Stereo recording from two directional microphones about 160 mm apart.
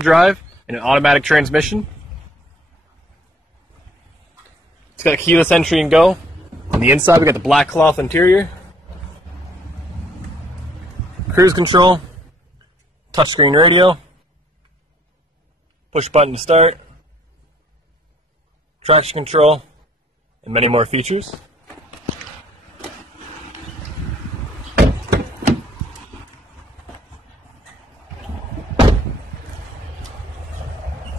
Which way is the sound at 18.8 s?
40° right (ahead or behind).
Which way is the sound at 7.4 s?
Centre (ahead or behind).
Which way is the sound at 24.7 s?
90° right.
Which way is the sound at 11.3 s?
25° right (ahead or behind).